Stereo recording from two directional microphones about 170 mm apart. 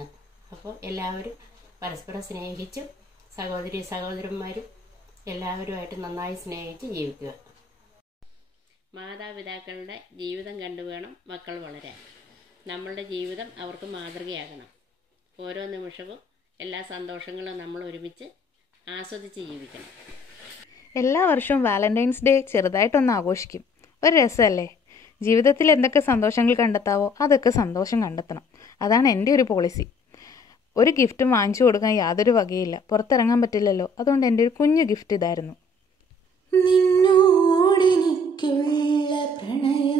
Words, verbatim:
അപ്പോൾ എല്ലാവരും പരസ്പരം സ്നേഹിച്ചും സഹോദരി സഹോദരന്മാരും എല്ലാവരുമായിട്ട് നന്നായി സ്നേഹിച്ച് ജീവിക്കുക. മാതാപിതാക്കളുടെ ജീവിതം കണ്ടു വേണം മക്കൾ വളരാൻ. നമ്മളുടെ ജീവിതം അവർക്ക് മാതൃകയാകണം. ഓരോ നിമിഷവും എല്ലാ സന്തോഷങ്ങളും നമ്മൾ ഒരുമിച്ച് ആസ്വദിച്ച് ജീവിക്കണം. എല്ലാ വർഷവും വാലന്റൈൻസ് ഡേ ചെറുതായിട്ടൊന്ന് ആഘോഷിക്കും. ഒരു രസമല്ലേ? ജീവിതത്തിൽ എന്തൊക്കെ സന്തോഷങ്ങൾ കണ്ടെത്താവോ അതൊക്കെ സന്തോഷം കണ്ടെത്തണം. അതാണ് എൻ്റെ ഒരു പോളിസി. ഒരു ഗിഫ്റ്റും വാങ്ങിച്ചു കൊടുക്കാൻ യാതൊരു വകയില്ല. പുറത്തിറങ്ങാൻ പറ്റില്ലല്ലോ. അതുകൊണ്ട് എൻ്റെ ഒരു കുഞ്ഞു ഗിഫ്റ്റ് ഇതായിരുന്നു. നിന്നോടെനിക്കുള്ള പ്രണയം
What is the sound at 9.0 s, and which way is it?
A woman's voice, 25° right (ahead or behind).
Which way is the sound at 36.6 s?
25° left (ahead or behind).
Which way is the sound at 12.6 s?
90° right.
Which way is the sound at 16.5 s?
90° right.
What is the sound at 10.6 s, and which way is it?
Speech, 90° right.